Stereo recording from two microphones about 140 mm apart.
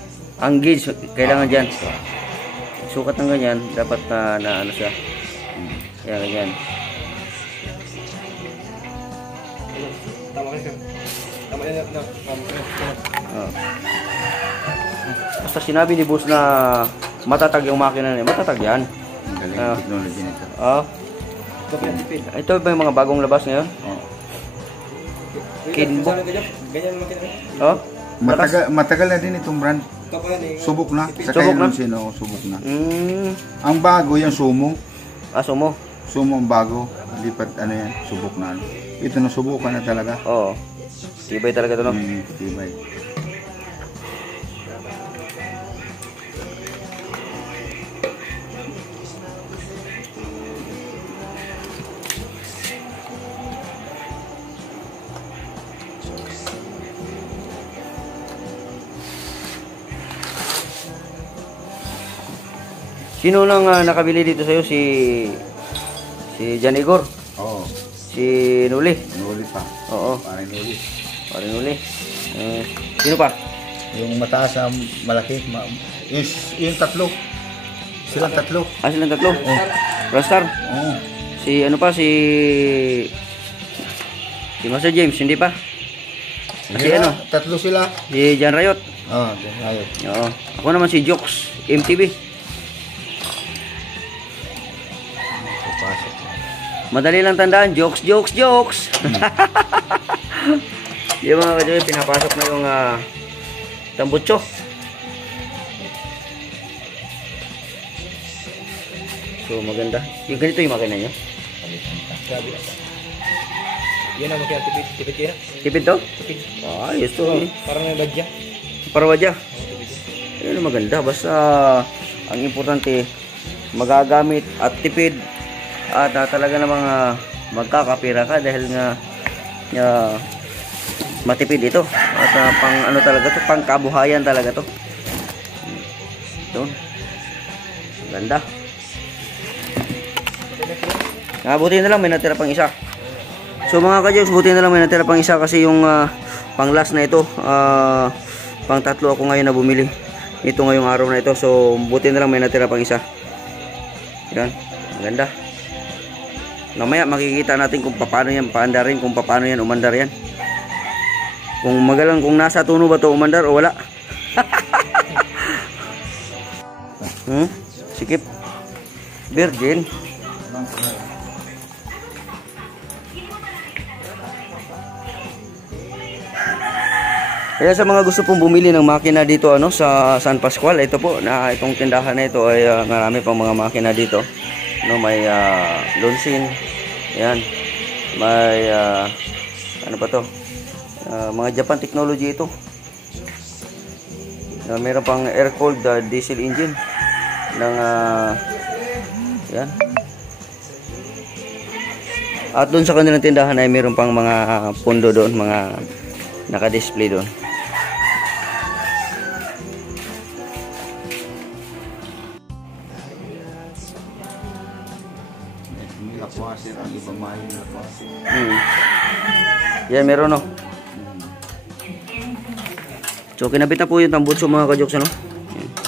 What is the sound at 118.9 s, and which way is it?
Speech, 5° left (ahead or behind).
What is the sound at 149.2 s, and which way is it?
Speech, 20° left (ahead or behind).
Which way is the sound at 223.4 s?
5° left (ahead or behind).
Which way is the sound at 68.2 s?
15° left (ahead or behind).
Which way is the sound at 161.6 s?
5° left (ahead or behind).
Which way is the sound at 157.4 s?
5° left (ahead or behind).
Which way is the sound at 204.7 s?
5° left (ahead or behind).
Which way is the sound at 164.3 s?
5° left (ahead or behind).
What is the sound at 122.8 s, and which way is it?
Speech, 10° left (ahead or behind).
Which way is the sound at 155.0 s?
Centre (ahead or behind).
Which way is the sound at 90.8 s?
10° left (ahead or behind).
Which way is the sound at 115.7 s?
5° right (ahead or behind).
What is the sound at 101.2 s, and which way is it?
Speech, centre (ahead or behind).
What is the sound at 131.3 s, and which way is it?
Speech, 10° left (ahead or behind).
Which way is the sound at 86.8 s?
10° left (ahead or behind).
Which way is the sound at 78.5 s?
15° left (ahead or behind).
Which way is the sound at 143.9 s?
20° left (ahead or behind).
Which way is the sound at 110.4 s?
10° left (ahead or behind).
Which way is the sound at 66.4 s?
15° left (ahead or behind).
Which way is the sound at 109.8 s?
5° right (ahead or behind).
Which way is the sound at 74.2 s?
40° left (ahead or behind).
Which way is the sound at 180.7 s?
15° left (ahead or behind).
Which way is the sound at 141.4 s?
5° right (ahead or behind).